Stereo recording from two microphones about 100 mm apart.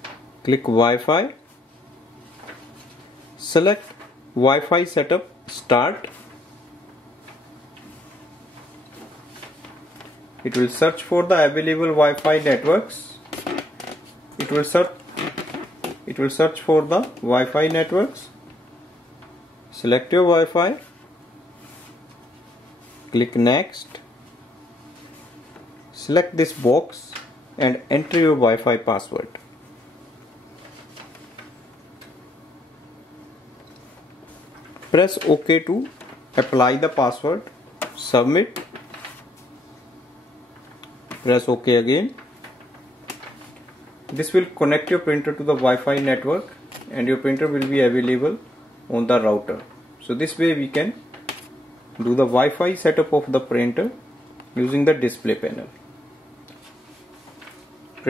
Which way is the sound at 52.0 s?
15° left (ahead or behind).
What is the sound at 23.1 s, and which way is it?
Speech, 40° left (ahead or behind).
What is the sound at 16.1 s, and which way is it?
Speech, 20° left (ahead or behind).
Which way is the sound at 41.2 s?
45° left (ahead or behind).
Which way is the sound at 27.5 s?
45° left (ahead or behind).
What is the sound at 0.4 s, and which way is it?
Speech, 45° left (ahead or behind).